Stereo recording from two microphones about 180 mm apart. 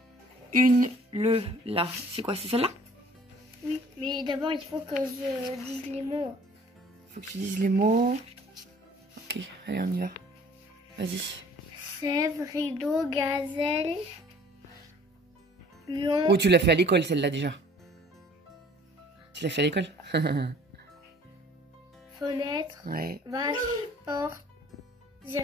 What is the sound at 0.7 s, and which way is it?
Speech, 45° right (ahead or behind).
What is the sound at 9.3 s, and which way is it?
Speech, 80° right.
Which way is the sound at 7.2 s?
50° right (ahead or behind).